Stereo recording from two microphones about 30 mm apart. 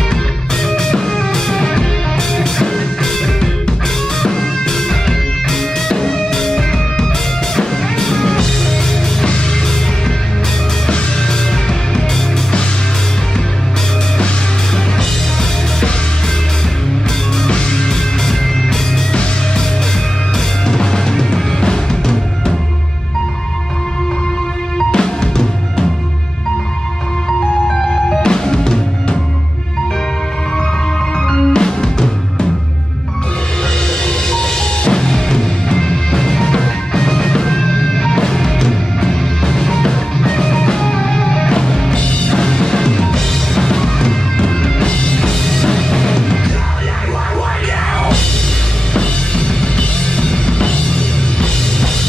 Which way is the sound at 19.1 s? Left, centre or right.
Left.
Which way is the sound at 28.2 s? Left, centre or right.
Left.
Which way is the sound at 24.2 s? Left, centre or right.
Centre.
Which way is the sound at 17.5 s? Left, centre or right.
Left.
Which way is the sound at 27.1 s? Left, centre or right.
Left.